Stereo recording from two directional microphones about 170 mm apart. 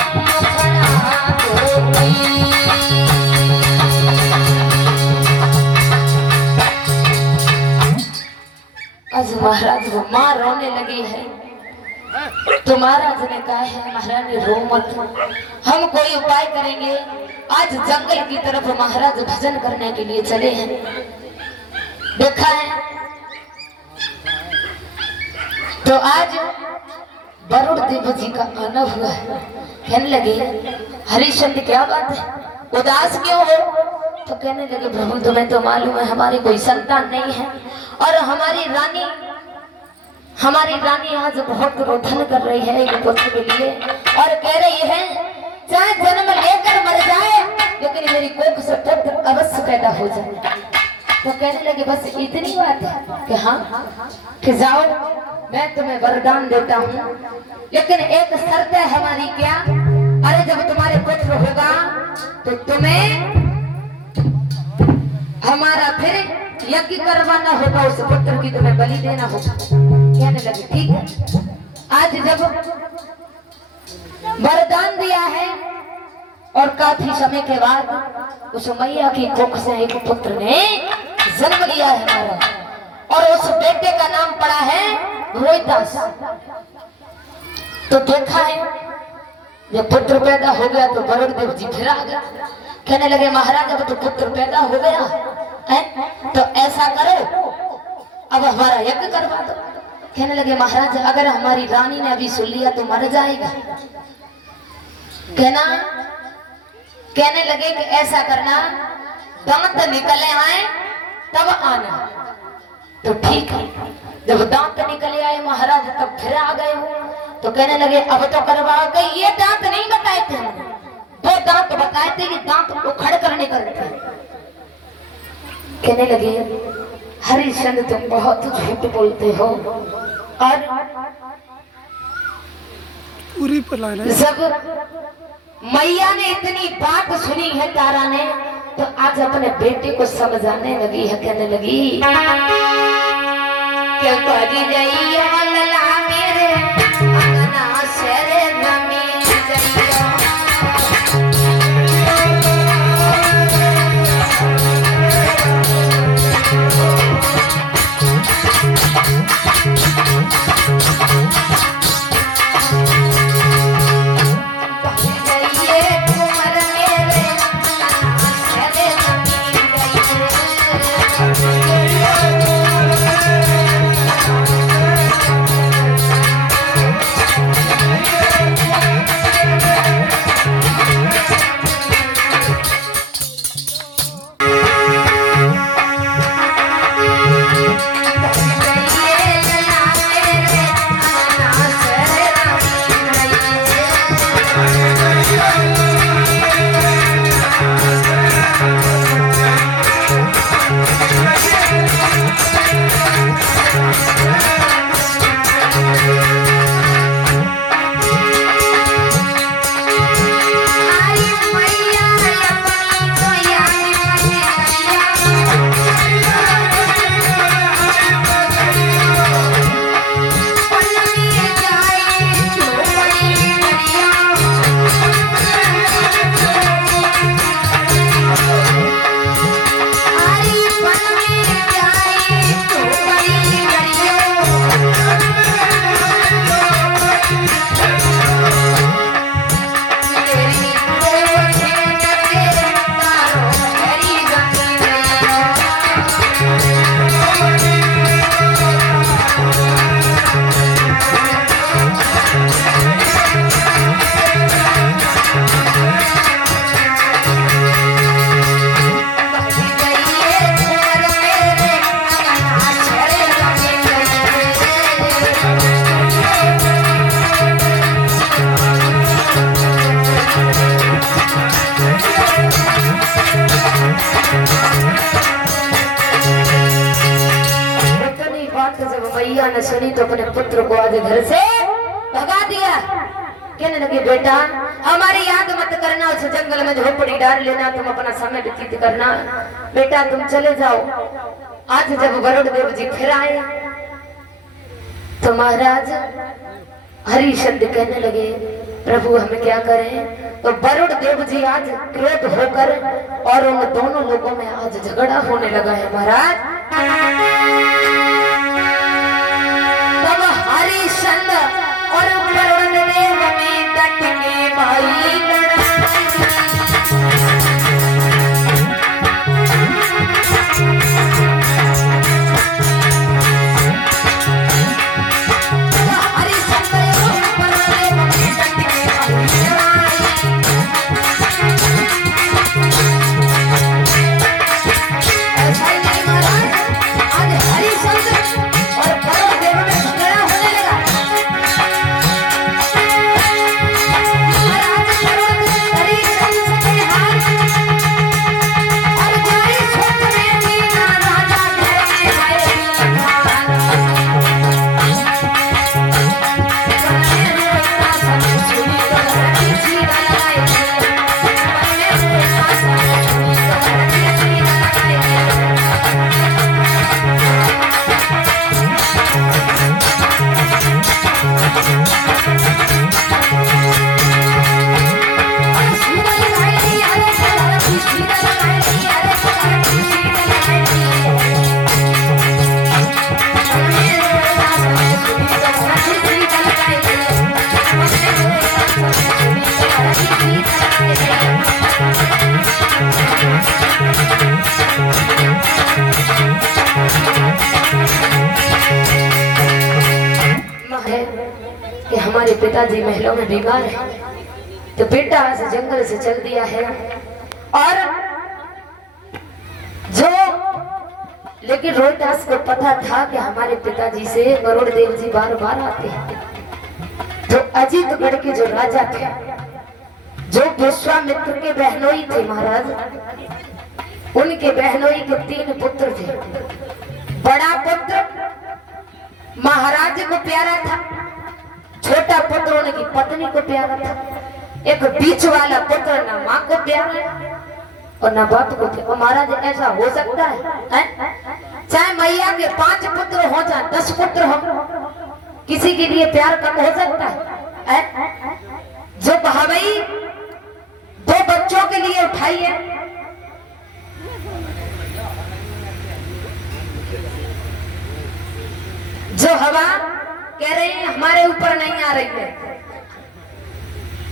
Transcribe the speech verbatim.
महाराज वो माँ रोने लगी है तो महाराज ने कहा है महारानी रो मत, हम कोई उपाय करेंगे। आज जंगल की तरफ महाराज भजन करने के लिए चले हैं। देखा है तो आज वरुण देव जी का आना हुआ है। कहने लगे हरिश्चंद्र क्या बात है, उदास क्यों हो? तो कहने लगे प्रभु तुम्हें तो मालूम है हमारी कोई संतान नहीं है और हमारी रानी हमारी रानी आज बहुत रोधन कर रही है एक पुत्र के लिए और कह रही है चाहे जन्म लेकर मर जाए लेकिन मेरी कोख से पुत्र अवश्य पैदा हो जाए। तो कहने लगे बस इतनी बात है कि हाँ कि जाओ मैं तुम्हें वरदान देता हूँ, लेकिन एक शर्त है हमारी। क्या? अरे जब तुम्हारे पुत्र होगा तो तुम्हें हमारा फिर यज्ञ करवाना होगा, उस पुत्र की तुम्हें बलि देना होगा। कहने लगे ठीक है। आज जब वरदान दिया है और काफी समय के बाद उस मैया की कोख से एक पुत्र ने जन्म लिया है हमारा और उस बेटे का नाम पड़ा है रोहिदास। तो देखा है जब पुत्र पैदा हो गया तो वरुण देव जी फिर आ गया। कहने लगे महाराज अब तो पुत्र पैदा हो गया है तो ऐसा करो अब हमारा यज्ञ करवा दो। कहने लगे महाराज अगर हमारी रानी ने अभी सुन लिया तो मर जाएगा। कहना कहने लगे कि ऐसा करना दांत निकले आए तब आना। तो ठीक है, जब दांत निकले आए महाराज तब फिर आ गए हो। तो कहने लगे अब तो करवाओ के ये दांत नहीं बताए थे हमने, वो दांत बताए थे कि दांत उखड़ कर निकलते। कहने लगे हरिश्चंद्र तुम बहुत झूठ बोलते हो और जब मैया ने इतनी बात सुनी है तारा ने तो आज अपने बेटे को समझाने लगी है। कहने लगी क्या कर रही है लला मेरे अंगना शेरे नमी जइयो मैया ने सुनी तो अपने पुत्र को आज घर से भगा दिया। कहने लगे बेटा हमारी याद मत करना, उस जंगल में झोपड़ी डाल लेना, तुम अपना समय व्यतीत करना, बेटा तुम चले जाओ। आज जब वरुण देव जी फिर आए तो महाराज हरिश्चंद्र कहने लगे प्रभु हम क्या करें। तो वरुण देव जी आज क्रोध होकर और उन दोनों लोगों में आज झगड़ा होने लगा है महाराज। तब हरिश्चंद्र और वरुण देव में डट के भाई कि हमारे पिताजी महलों में बीमार है, तो बेटा आज जंगल से चल दिया है। और जो लेकिन रोहिदास को पता था कि हमारे पिताजी से वरुण देव जी बार बार आते हैं, तो अजीतगढ़ के जो राजा थे, जो विश्वामित्र के बहनोई थे महाराज, उनके बहनोई के तीन पुत्र थे। बड़ा पुत्र महाराज को प्यारा था, छोटा पुत्र उनकी पत्नी को प्यारा था, एक बीच वाला पुत्र ना माँ को प्यारा और ना बाप को प्यारा। महाराज ऐसा हो सकता है, है? चाहे मैया के पांच पुत्र हो चाहे दस पुत्र हो, किसी के लिए प्यार कम हो सकता है, है? जो भाई दो बच्चों के लिए उठाई है, जो हवा कह रही है हमारे ऊपर नहीं आ रही है,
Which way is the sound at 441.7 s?
50° left (ahead or behind).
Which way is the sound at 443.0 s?
50° left (ahead or behind).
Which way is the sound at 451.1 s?
50° left (ahead or behind).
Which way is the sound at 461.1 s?
50° left (ahead or behind).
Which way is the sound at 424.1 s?
50° left (ahead or behind).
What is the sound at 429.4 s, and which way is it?
Speech, 50° left (ahead or behind).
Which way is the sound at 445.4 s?
50° left (ahead or behind).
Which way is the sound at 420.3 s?
50° left (ahead or behind).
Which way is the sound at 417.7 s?
50° left (ahead or behind).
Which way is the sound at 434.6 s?
50° left (ahead or behind).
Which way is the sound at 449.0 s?
50° left (ahead or behind).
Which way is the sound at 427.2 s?
50° left (ahead or behind).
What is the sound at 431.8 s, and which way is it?
Speech, 50° left (ahead or behind).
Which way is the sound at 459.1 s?
50° left (ahead or behind).